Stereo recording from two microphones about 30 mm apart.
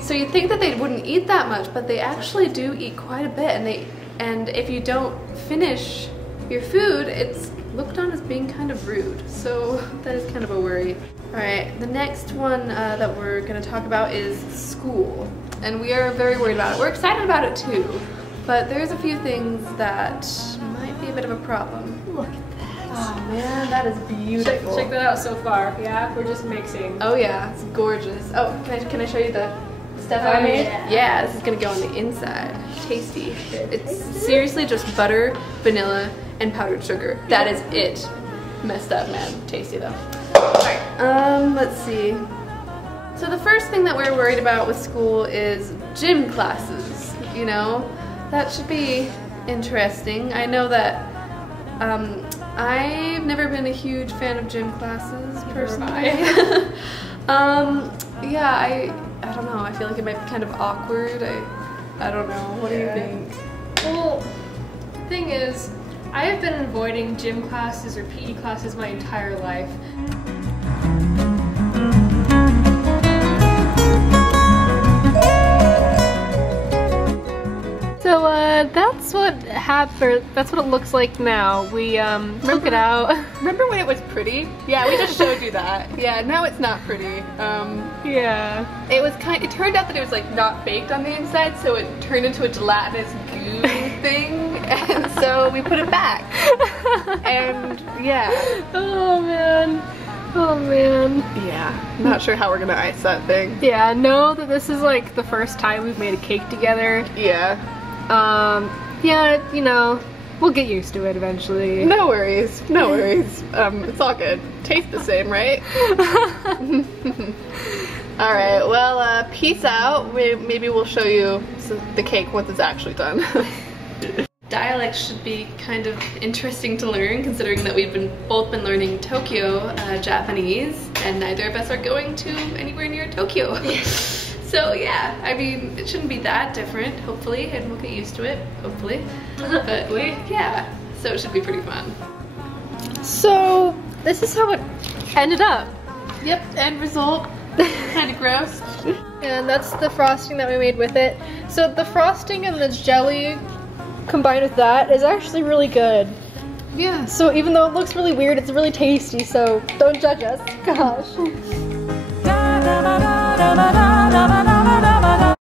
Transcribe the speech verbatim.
So you'd think that they wouldn't eat that much, but they actually do eat quite a bit, and they and if you don't finish your food, it's looked on as being kind of rude. So that is kind of a worry. All right, the next one uh, that we're gonna talk about is school. And we are very worried about it. We're excited about it too, but there's a few things that might be a bit of a problem. Look at that. Oh man, that is beautiful. Check, check that out so far. Yeah, we're just mixing. Oh yeah, it's gorgeous. Oh, can I, can I show you the stuff oh, I made? Yeah. yeah, this is gonna go on the inside. Tasty. It's seriously just butter, vanilla, and powdered sugar. That is it. Messed up, man. Tasty though. Alright, um, let's see. So the first thing that we're worried about with school is gym classes, you know? That should be interesting. I know that um, I've never been a huge fan of gym classes, personally. um, yeah, I, I don't know. I feel like it might be kind of awkward. I, I don't know. What do you think? Well, the thing is, I have been avoiding gym classes or P E classes my entire life. So uh, that's what happened. That's what it looks like now. We um, took it out. Remember when it was pretty? Yeah, we just showed you that. Yeah, now it's not pretty. Um, yeah. It was kind. It turned out that it was like not baked on the inside, so it turned into a gelatinous goo thing, and so we put it back. And yeah. Oh man. Oh man. Yeah, I'm not sure how we're gonna ice that thing. Yeah, know that this is like the first time we've made a cake together. Yeah. Um, yeah, you know, we'll get used to it eventually. No worries, no worries. Um, it's all good. Tastes the same, right? Alright, well, uh, peace out. We, maybe we'll show you the cake once it's actually done. Dialect should be kind of interesting to learn, considering that we've been both been learning Tokyo uh, Japanese, and neither of us are going to anywhere near Tokyo. So yeah, I mean, it shouldn't be that different, hopefully, and we'll get used to it, hopefully. But yeah, so it should be pretty fun. So this is how it ended up. Yep, end result, kind of gross. And that's the frosting that we made with it. So the frosting and the jelly combined with that is actually really good. Yeah. So even though it looks really weird, it's really tasty, so don't judge us. Gosh.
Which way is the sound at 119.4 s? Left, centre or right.
Right.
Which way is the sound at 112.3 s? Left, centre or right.
Right.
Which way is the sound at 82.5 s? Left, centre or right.
Centre.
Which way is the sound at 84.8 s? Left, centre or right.
Centre.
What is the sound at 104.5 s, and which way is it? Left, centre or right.
A woman's voice, centre.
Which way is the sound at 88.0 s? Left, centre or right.
Centre.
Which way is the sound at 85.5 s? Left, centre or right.
Right.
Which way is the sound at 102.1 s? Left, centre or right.
Right.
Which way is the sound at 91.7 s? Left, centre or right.
Right.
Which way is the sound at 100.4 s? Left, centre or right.
Centre.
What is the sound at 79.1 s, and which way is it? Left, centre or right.
A woman's voice, centre.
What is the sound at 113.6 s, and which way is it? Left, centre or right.
A woman's voice, right.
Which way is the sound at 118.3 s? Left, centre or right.
Right.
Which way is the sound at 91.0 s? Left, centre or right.
Right.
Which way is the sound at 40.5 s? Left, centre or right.
Centre.